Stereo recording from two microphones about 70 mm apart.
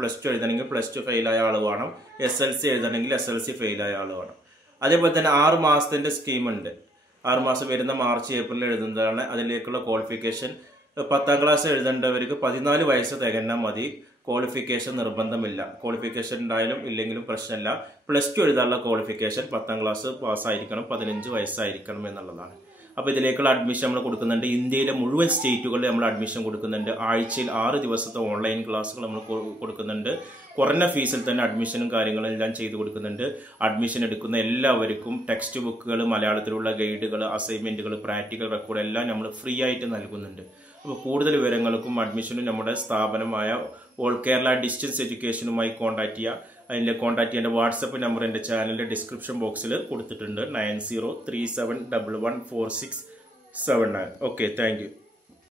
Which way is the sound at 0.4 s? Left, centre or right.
Right.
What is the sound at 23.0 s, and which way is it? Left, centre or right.
Speech, right.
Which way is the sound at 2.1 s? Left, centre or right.
Right.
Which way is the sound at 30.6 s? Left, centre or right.
Right.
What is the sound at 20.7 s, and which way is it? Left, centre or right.
Speech, right.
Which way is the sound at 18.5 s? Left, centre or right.
Right.